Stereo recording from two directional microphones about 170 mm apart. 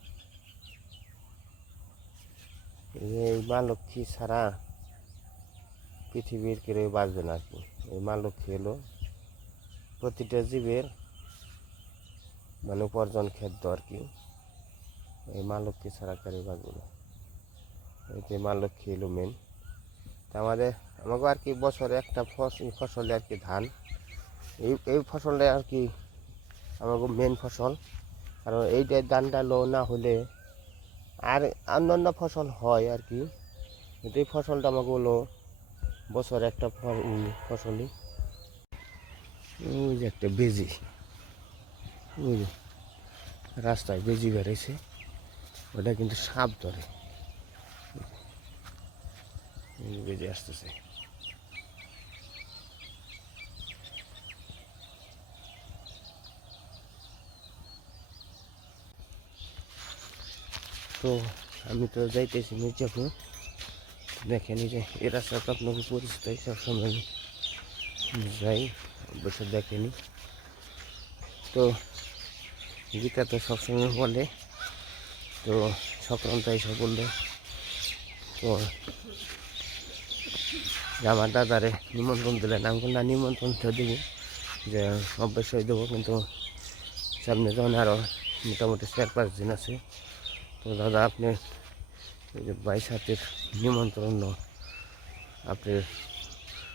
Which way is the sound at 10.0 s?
10° right (ahead or behind).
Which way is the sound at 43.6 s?
15° right (ahead or behind).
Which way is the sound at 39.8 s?
15° right (ahead or behind).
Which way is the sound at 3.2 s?
10° right (ahead or behind).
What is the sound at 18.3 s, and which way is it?
Speech, 15° right (ahead or behind).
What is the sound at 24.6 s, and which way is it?
Speech, 20° right (ahead or behind).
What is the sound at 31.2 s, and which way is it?
Speech, 10° right (ahead or behind).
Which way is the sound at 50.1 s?
15° right (ahead or behind).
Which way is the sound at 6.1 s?
10° right (ahead or behind).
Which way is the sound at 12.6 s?
10° right (ahead or behind).